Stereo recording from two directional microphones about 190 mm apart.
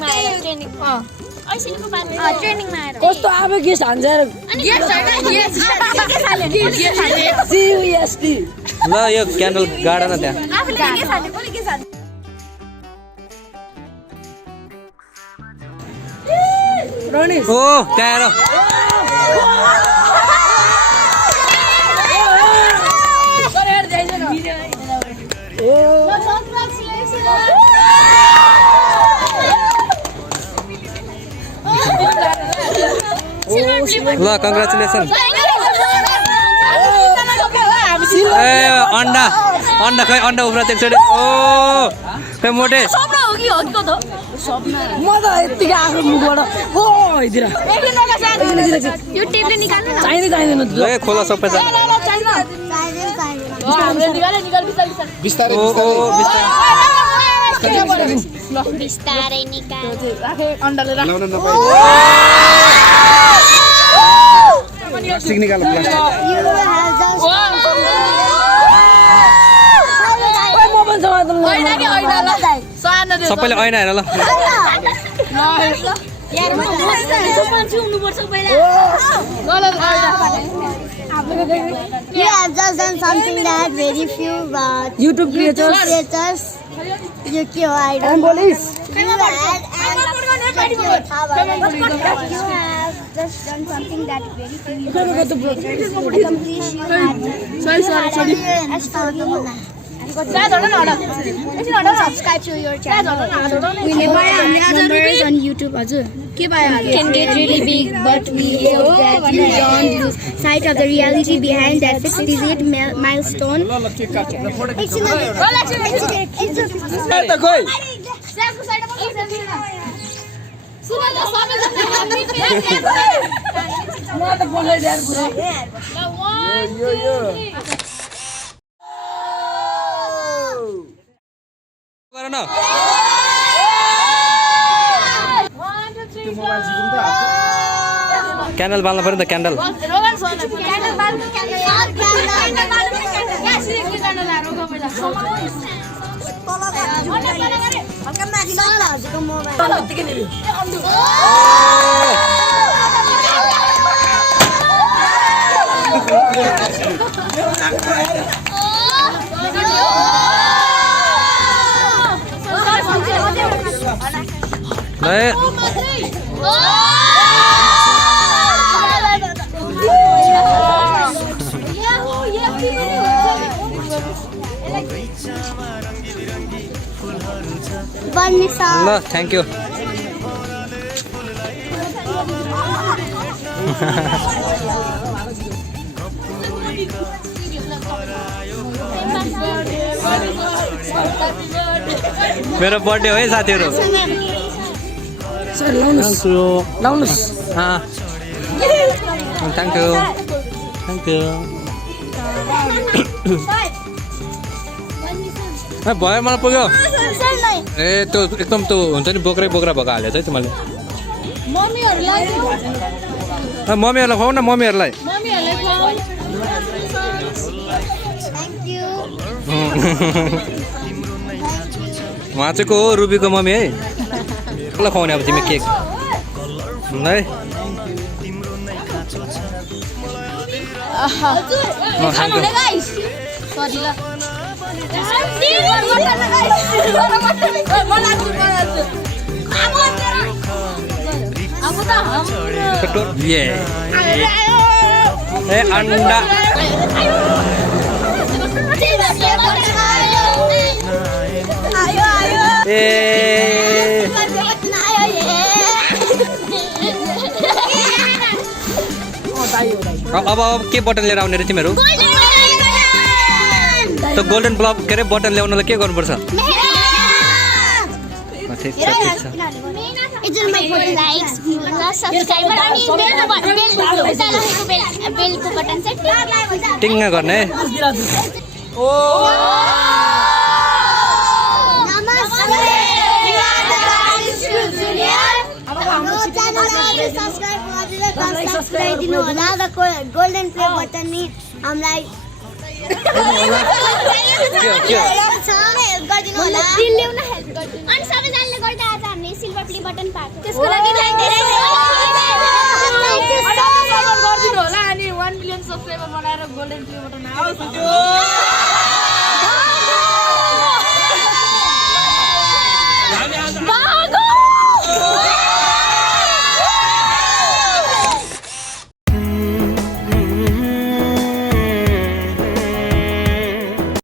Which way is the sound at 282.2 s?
35° left (ahead or behind).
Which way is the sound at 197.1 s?
25° left (ahead or behind).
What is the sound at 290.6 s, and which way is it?
Speech, 35° left (ahead or behind).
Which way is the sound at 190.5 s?
40° left (ahead or behind).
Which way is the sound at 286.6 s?
15° left (ahead or behind).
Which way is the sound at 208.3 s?
20° left (ahead or behind).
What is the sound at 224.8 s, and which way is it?
Speech, 5° left (ahead or behind).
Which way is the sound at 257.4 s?
Centre (ahead or behind).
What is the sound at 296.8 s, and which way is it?
A child's voice, centre (ahead or behind).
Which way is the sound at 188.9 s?
Centre (ahead or behind).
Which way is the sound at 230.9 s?
Centre (ahead or behind).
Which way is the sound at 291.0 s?
10° left (ahead or behind).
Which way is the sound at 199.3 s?
20° left (ahead or behind).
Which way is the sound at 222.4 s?
Centre (ahead or behind).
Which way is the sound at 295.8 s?
15° left (ahead or behind).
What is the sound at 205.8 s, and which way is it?
Speech, 20° left (ahead or behind).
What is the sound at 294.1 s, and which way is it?
Speech, 40° left (ahead or behind).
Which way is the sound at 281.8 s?
20° left (ahead or behind).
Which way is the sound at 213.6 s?
5° left (ahead or behind).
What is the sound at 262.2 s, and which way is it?
Music, 45° left (ahead or behind).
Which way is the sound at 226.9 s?
10° left (ahead or behind).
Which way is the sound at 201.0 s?
35° left (ahead or behind).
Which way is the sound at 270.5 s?
45° right (ahead or behind).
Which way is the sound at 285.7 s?
10° left (ahead or behind).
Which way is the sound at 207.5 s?
20° left (ahead or behind).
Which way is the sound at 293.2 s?
25° left (ahead or behind).